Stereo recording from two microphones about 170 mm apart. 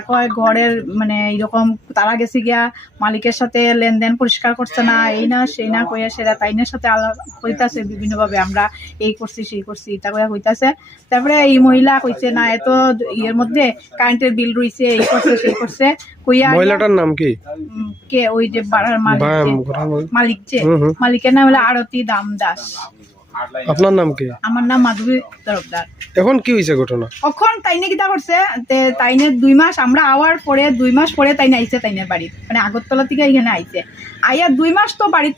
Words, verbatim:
কয় ঘরের মানে এইরকম তারা গেছে গিয়া মালিকের সাথে লেনদেন পরিষ্কার করছে না, এই না সেই না কইয়া সেরা তাইনের সাথে আলাপ কইতাছে বিভিন্নভাবে, আমরা এই করছি সেই করছি এটা কইয়া কইতাছে। তারপরে এই মহিলা কইছে না এত ইয়ের মধ্যে কারেন্টের বিল রইছে, এই করছে সেই করছে কইয়া। মহিলাটার নাম কি? কে? ওই যে বাড়ার মালিক, মালিক যে মালিকের নাম হলো আরতি দাম দাস। আপনার নাম কি? আমার নাম মাধবী তরফদার। এখন কি হইছে ঘটনা? এখন তাইনে কিটা করছে, তাইনে দুই মাস আমরা আওয়ার পরে দুই মাস পরে তাইনে আইছে তাইনের বাড়ি, মানে আগরতলা থেকে এখানে আইছে। আইয়া দুই মাস তো বাড়ির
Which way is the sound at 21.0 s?
10° left (ahead or behind).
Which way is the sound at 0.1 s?
20° left (ahead or behind).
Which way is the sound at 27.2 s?
15° left (ahead or behind).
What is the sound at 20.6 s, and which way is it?
Speech, centre (ahead or behind).